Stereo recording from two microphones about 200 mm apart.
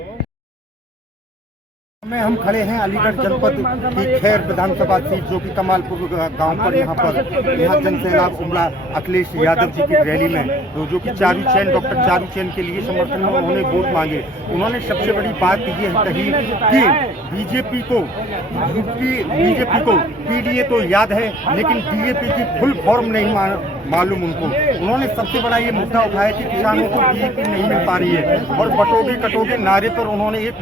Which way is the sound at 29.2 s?
5° left (ahead or behind).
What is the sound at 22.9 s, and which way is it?
Speech, 10° left (ahead or behind).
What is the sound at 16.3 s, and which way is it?
Speech, 35° right (ahead or behind).